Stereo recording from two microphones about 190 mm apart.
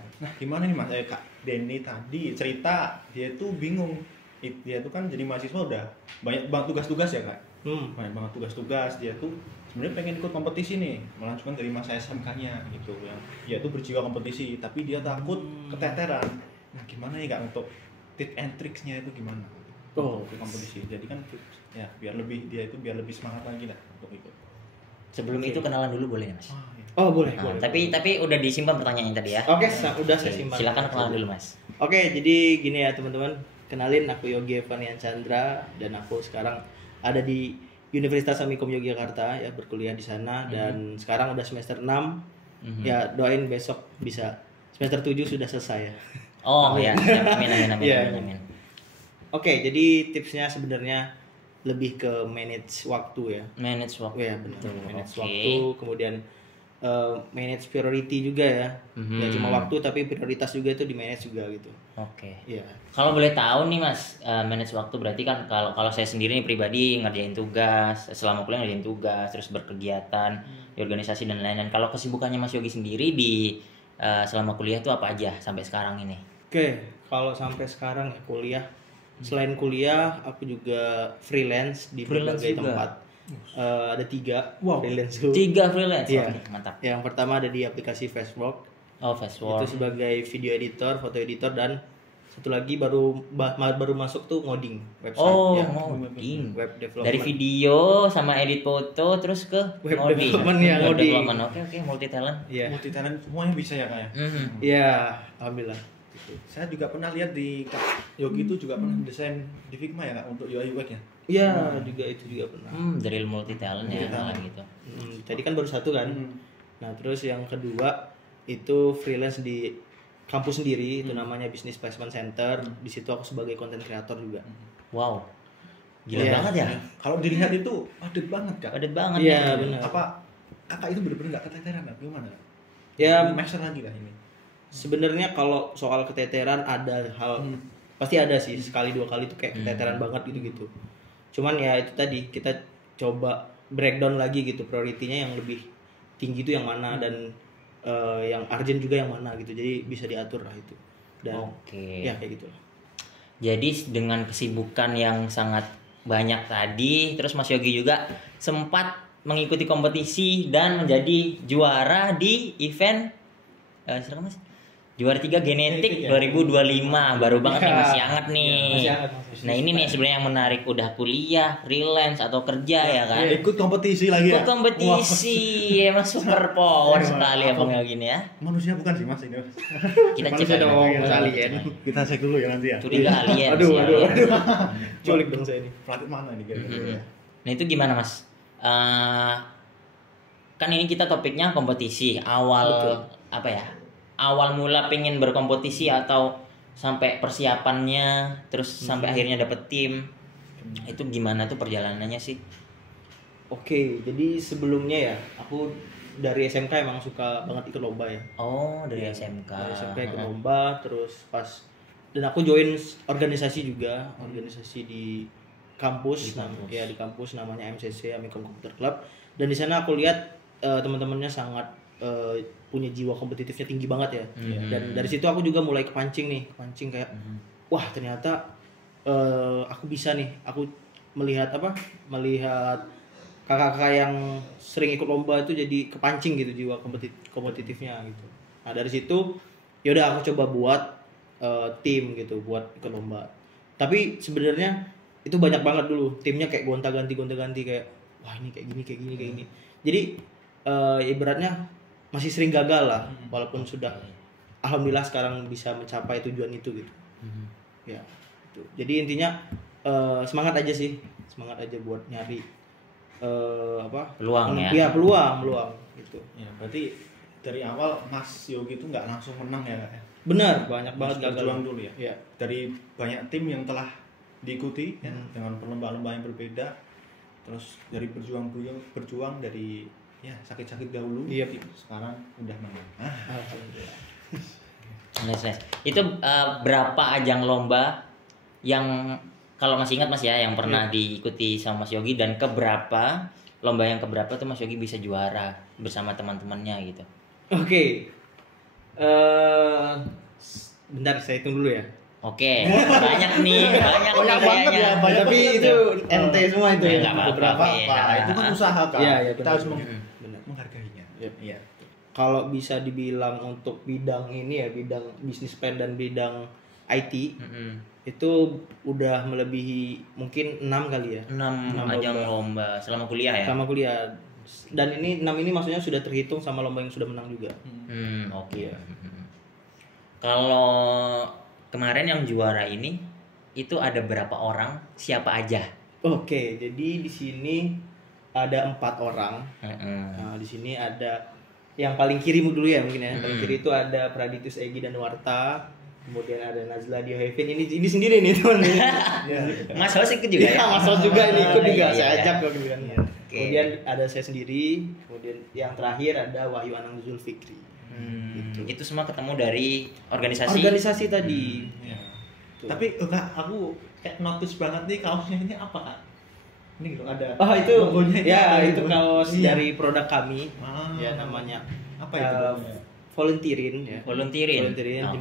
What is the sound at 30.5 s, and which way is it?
Speech, 30° left (ahead or behind).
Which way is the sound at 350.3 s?
40° right (ahead or behind).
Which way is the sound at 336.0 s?
35° right (ahead or behind).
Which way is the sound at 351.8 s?
35° right (ahead or behind).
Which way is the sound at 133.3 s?
35° left (ahead or behind).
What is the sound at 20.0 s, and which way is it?
Speech, 35° right (ahead or behind).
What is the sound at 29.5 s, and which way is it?
Speech, 40° right (ahead or behind).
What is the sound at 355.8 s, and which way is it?
A man's voice, 35° right (ahead or behind).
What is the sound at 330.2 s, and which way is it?
Speech, 40° left (ahead or behind).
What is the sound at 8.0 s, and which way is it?
Speech, 35° left (ahead or behind).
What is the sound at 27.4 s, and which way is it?
Speech, 45° left (ahead or behind).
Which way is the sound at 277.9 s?
35° left (ahead or behind).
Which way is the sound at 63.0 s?
30° left (ahead or behind).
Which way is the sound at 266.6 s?
35° left (ahead or behind).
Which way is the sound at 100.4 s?
40° right (ahead or behind).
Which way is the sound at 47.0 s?
40° right (ahead or behind).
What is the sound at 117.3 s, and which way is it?
A man's voice, 40° right (ahead or behind).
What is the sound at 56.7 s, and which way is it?
Speech, 35° right (ahead or behind).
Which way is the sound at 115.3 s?
35° right (ahead or behind).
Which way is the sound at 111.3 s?
35° right (ahead or behind).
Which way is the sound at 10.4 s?
35° left (ahead or behind).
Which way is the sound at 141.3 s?
35° right (ahead or behind).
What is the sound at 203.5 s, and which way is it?
Speech, 40° right (ahead or behind).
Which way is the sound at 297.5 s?
35° right (ahead or behind).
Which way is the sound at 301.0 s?
40° right (ahead or behind).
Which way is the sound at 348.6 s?
40° left (ahead or behind).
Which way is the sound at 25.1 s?
40° left (ahead or behind).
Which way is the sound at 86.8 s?
40° right (ahead or behind).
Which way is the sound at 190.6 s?
35° left (ahead or behind).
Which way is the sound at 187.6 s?
40° left (ahead or behind).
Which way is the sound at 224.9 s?
40° right (ahead or behind).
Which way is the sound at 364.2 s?
35° left (ahead or behind).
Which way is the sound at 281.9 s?
30° left (ahead or behind).